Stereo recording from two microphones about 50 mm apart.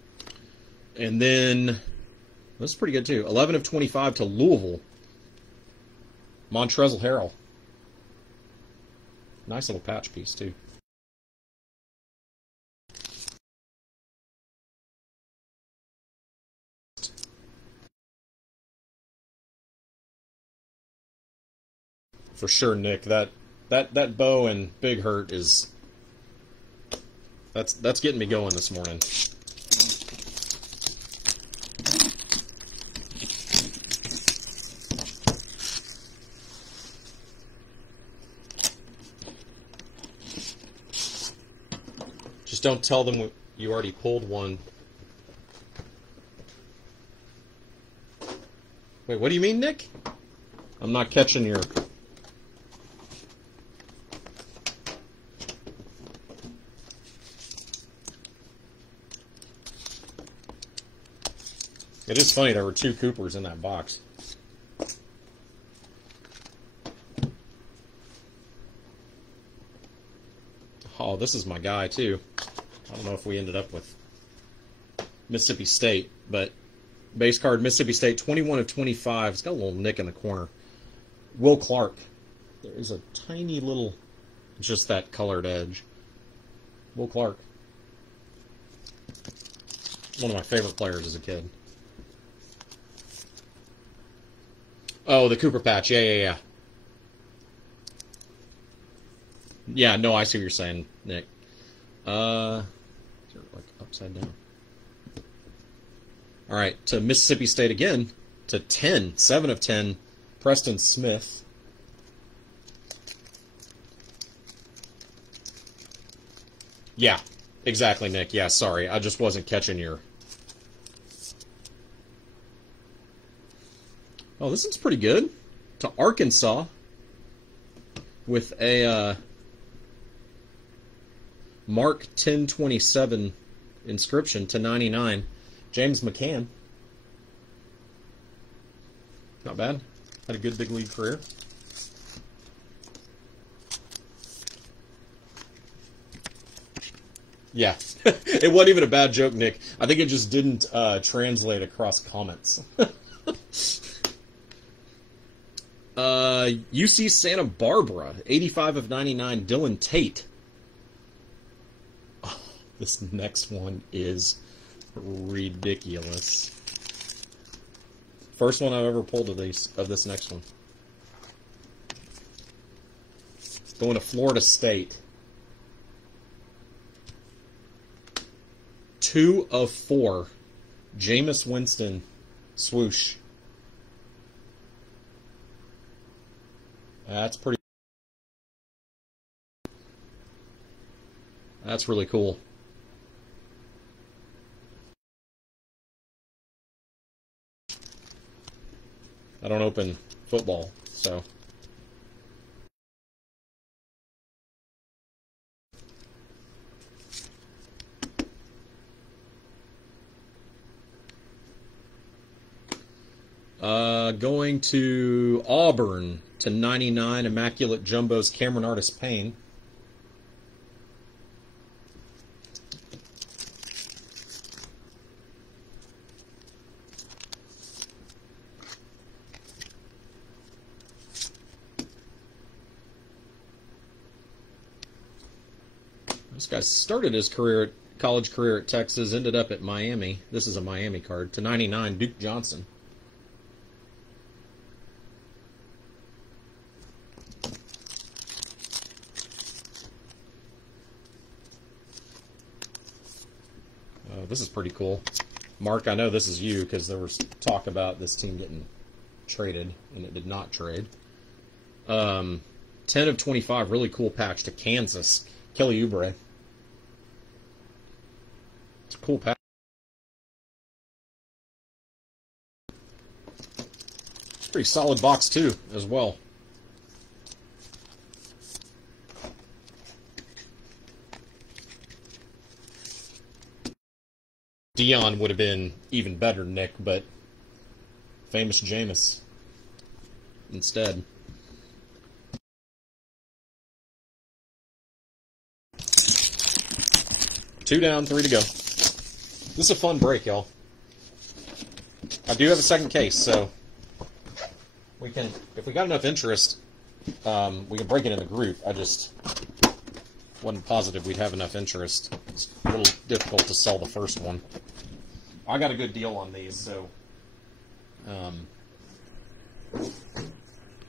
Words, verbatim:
And then, that's pretty good too. eleven of twenty-five to Louisville. Montrezl Harrell. Nice little patch piece too. For sure, Nick. That that that bow and Big Hurt is that's that's getting me going this morning. Just don't tell them you already pulled one. Wait, what do you mean, Nick? I'm not catching your... It is funny there were two Coopers in that box. Oh, this is my guy too. I don't know if we ended up with Mississippi State, but base card Mississippi State, twenty-one of twenty-five. It's got a little nick in the corner. Will Clark. There is a tiny little, just that colored edge. Will Clark. One of my favorite players as a kid. Oh, the Cooper patch. Yeah, yeah, yeah. Yeah, no, I see what you're saying, Nick. Uh, is it like upside down? All right, to Mississippi State again, to ten, seven of ten, Preston Smith. Yeah, exactly, Nick. Yeah, sorry, I just wasn't catching your... Oh, this one's pretty good. To Arkansas with a uh, Mark ten twenty-seven inscription to ninety-nine. James McCann. Not bad. Had a good big league career. Yeah. It wasn't even a bad joke, Nick. I think it just didn't uh, translate across comments. Uh, U C Santa Barbara, eighty-five of ninety-nine, Dylan Tate. Oh, this next one is ridiculous. First one I've ever pulled of these, of this next one. Going to Florida State. Two of four. Jameis Winston swoosh. That's pretty. That's really cool. I don't open football, so. Uh, going to Auburn to ninety-nine, Immaculate Jumbos, Cameron Artis-Payne. This guy started his career, college career at Texas, ended up at Miami. This is a Miami card. To ninety-nine, Duke Johnson. Uh, this is pretty cool. Mark, I know this is you because there was talk about this team getting traded, and it did not trade. Um, ten of twenty-five, really cool patch to Kansas. Kelly Oubre. It's a cool patch. Pretty solid box, too, as well. Dion would have been even better, Nick, but famous Jameis instead. Two down, three to go. This is a fun break, y'all. I do have a second case, so we can, if we got enough interest, um, we can break it in a group. I just wasn't positive we'd have enough interest. It's a little difficult to sell the first one. I got a good deal on these, so um,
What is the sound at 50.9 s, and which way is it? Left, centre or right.
Speech, right.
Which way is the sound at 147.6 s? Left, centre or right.
Centre.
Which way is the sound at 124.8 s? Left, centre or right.
Centre.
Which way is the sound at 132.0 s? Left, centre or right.
Right.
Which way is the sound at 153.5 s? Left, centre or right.
Centre.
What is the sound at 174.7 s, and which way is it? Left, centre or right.
Speech, right.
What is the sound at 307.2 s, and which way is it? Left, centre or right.
Speech, centre.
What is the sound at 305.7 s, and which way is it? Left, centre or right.
Speech, left.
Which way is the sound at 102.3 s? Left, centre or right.
Right.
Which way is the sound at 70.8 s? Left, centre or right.
Centre.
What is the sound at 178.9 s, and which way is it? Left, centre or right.
Speech, centre.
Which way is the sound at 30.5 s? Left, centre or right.
Right.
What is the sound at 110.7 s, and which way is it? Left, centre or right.
Speech, right.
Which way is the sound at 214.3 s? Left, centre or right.
Right.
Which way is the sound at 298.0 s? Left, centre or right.
Centre.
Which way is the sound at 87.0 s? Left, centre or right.
Right.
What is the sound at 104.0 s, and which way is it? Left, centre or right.
Speech, centre.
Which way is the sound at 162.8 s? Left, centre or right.
Right.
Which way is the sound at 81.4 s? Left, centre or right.
Right.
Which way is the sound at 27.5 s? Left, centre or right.
Centre.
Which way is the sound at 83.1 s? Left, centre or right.
Right.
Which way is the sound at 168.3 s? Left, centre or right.
Right.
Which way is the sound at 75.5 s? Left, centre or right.
Centre.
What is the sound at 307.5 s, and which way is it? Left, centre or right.
Speech, right.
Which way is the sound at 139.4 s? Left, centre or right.
Centre.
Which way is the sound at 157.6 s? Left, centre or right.
Right.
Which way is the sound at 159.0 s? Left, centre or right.
Centre.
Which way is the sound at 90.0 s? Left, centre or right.
Centre.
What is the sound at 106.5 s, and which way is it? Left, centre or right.
Speech, centre.